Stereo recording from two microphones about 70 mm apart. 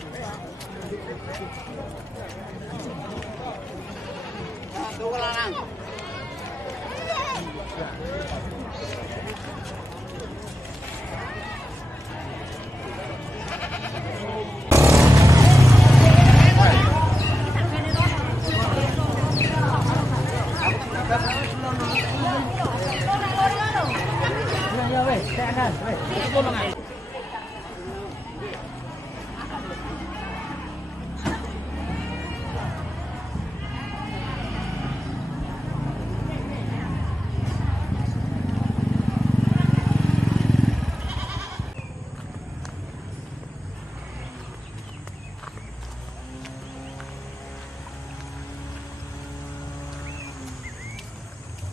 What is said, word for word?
Tunggu larang. Ya weh, saya akan. Weh,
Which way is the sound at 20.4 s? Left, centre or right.
Left.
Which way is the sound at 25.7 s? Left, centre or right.
Centre.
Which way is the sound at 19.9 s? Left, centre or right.
Left.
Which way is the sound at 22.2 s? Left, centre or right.
Centre.